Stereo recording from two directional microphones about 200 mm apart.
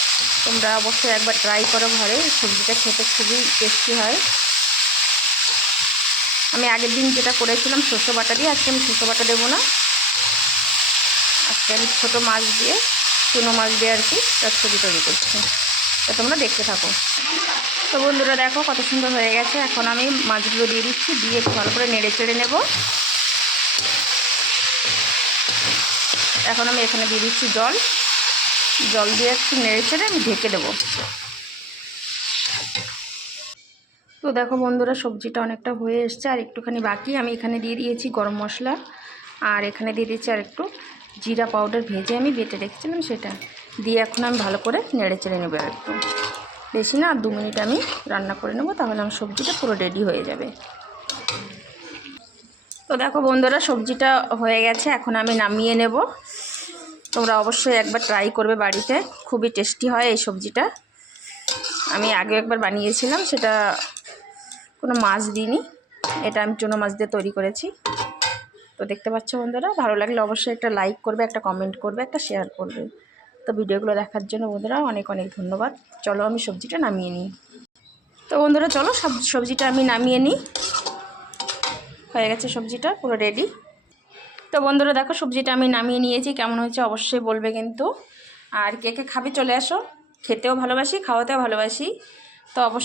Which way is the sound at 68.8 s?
Centre (ahead or behind).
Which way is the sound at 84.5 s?
10° right (ahead or behind).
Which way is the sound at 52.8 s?
5° right (ahead or behind).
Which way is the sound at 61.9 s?
5° right (ahead or behind).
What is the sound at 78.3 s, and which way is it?
A woman's voice, 10° right (ahead or behind).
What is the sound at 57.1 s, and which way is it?
Speech, 5° right (ahead or behind).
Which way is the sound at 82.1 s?
5° right (ahead or behind).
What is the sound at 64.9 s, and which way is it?
Speech, 5° right (ahead or behind).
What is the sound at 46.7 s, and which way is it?
Speech, 10° right (ahead or behind).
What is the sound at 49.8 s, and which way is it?
Speech, 10° right (ahead or behind).